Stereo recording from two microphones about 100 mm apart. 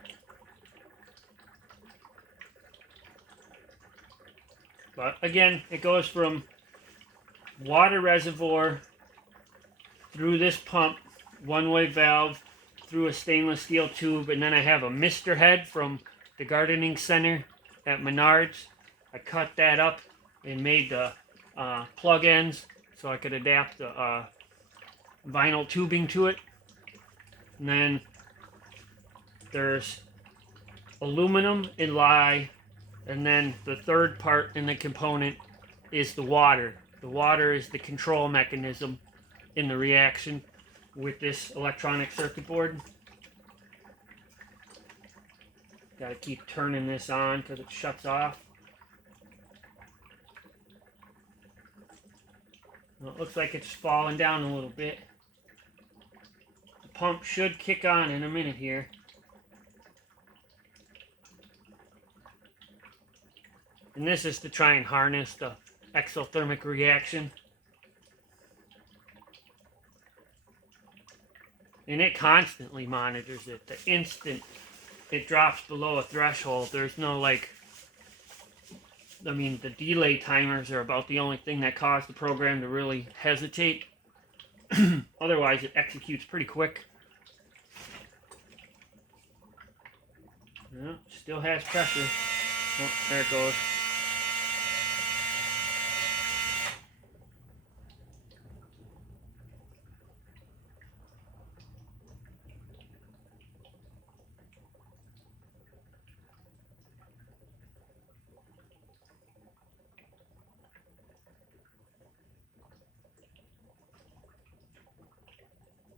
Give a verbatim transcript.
But again, it goes from water reservoir through this pump, one-way valve, through a stainless steel tube, and then I have a mister head from the gardening center at Menards. I cut that up and made the uh, plug ends so I could adapt the uh, vinyl tubing to it. And then there's aluminum and lye, and then the third part in the component is the water. The water is the control mechanism in the reaction with this electronic circuit board. Got to keep turning this on because it shuts off. Well, it looks like it's falling down a little bit. The pump should kick on in a minute here. And this is to try and harness the exothermic reaction. And it constantly monitors it. The instant it drops below a threshold, there's no like, I mean, the delay timers are about the only thing that cause the program to really hesitate. Otherwise, it executes pretty quick. Yeah, still has pressure. Oh, there it goes.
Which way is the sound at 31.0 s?
35° left (ahead or behind).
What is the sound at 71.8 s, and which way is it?
Speech, 30° left (ahead or behind).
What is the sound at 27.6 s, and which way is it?
Speech, 30° left (ahead or behind).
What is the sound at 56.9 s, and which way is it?
Speech, 20° left (ahead or behind).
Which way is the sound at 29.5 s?
30° left (ahead or behind).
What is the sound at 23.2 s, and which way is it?
Speech, 35° left (ahead or behind).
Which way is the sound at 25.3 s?
30° left (ahead or behind).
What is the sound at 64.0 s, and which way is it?
Speech, 35° left (ahead or behind).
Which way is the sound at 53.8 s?
20° left (ahead or behind).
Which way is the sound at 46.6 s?
20° left (ahead or behind).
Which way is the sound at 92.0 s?
10° left (ahead or behind).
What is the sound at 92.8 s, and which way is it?
Electric toothbrush, 10° left (ahead or behind).